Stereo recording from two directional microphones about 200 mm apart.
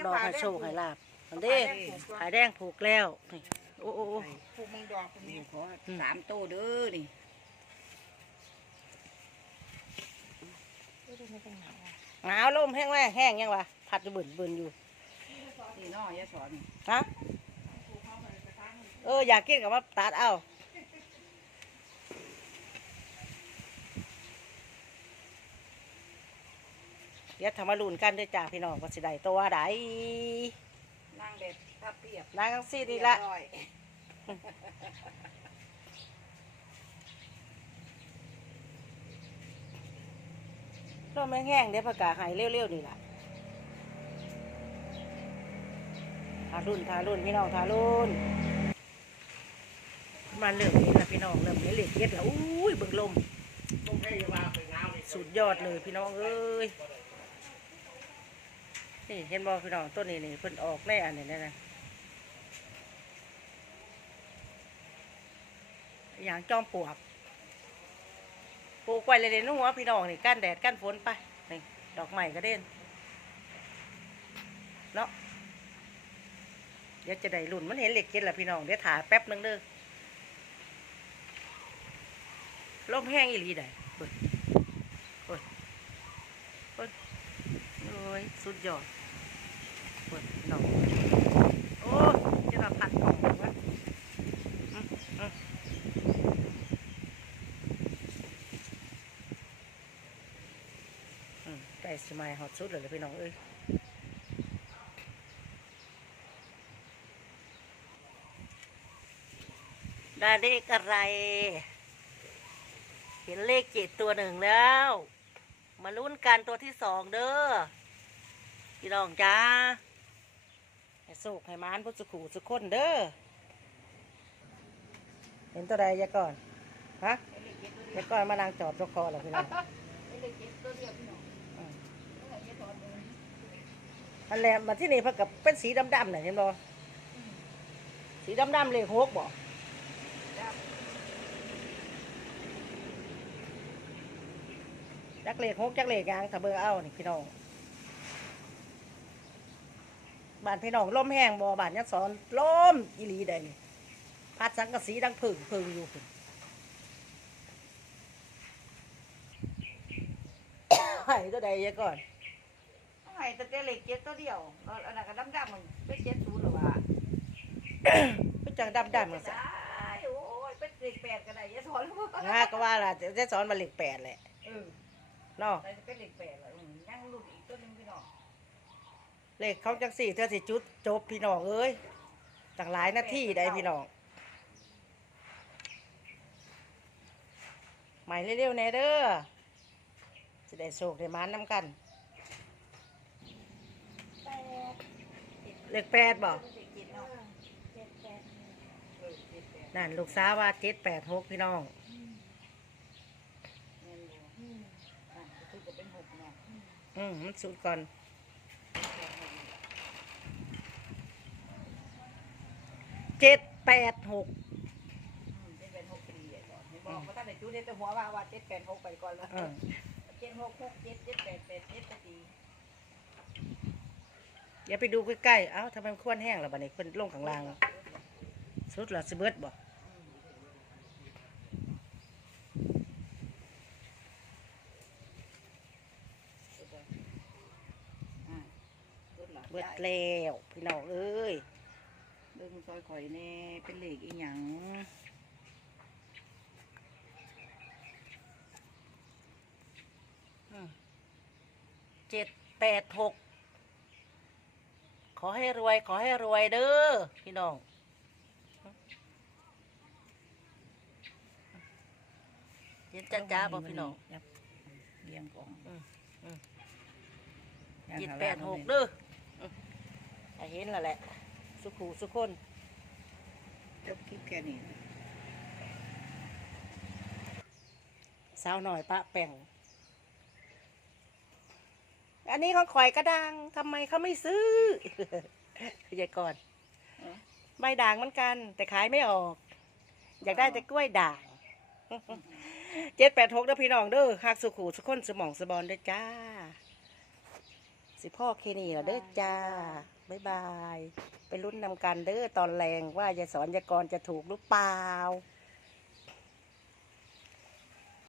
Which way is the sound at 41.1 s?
10° left (ahead or behind).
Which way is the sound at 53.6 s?
10° left (ahead or behind).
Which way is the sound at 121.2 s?
5° left (ahead or behind).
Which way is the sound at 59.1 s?
10° left (ahead or behind).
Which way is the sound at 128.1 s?
15° right (ahead or behind).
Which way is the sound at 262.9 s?
5° left (ahead or behind).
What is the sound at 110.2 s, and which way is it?
Speech, 5° right (ahead or behind).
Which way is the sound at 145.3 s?
5° right (ahead or behind).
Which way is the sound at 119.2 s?
5° right (ahead or behind).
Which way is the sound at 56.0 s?
20° left (ahead or behind).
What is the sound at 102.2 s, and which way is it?
Speech, 20° left (ahead or behind).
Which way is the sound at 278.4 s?
15° left (ahead or behind).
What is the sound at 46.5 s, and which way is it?
Speech, 10° left (ahead or behind).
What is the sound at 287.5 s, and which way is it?
Speech, 10° left (ahead or behind).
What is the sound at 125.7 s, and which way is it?
A woman's voice, 15° right (ahead or behind).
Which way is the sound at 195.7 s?
10° left (ahead or behind).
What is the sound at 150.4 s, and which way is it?
A woman's voice, 5° right (ahead or behind).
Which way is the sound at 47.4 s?
15° left (ahead or behind).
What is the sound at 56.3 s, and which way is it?
Speech, 10° left (ahead or behind).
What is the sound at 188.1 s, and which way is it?
Speech, centre (ahead or behind).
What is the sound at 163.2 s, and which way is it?
A woman's voice, 10° right (ahead or behind).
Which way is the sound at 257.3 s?
25° left (ahead or behind).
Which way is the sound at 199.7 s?
10° left (ahead or behind).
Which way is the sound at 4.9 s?
35° right (ahead or behind).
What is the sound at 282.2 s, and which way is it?
A woman's voice, 10° left (ahead or behind).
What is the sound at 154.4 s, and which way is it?
A woman's voice, 10° right (ahead or behind).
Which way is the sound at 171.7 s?
15° right (ahead or behind).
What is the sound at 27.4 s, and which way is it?
Speech, centre (ahead or behind).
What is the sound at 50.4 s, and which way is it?
Speech, 15° left (ahead or behind).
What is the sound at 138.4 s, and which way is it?
Speech, 5° right (ahead or behind).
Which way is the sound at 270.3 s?
Centre (ahead or behind).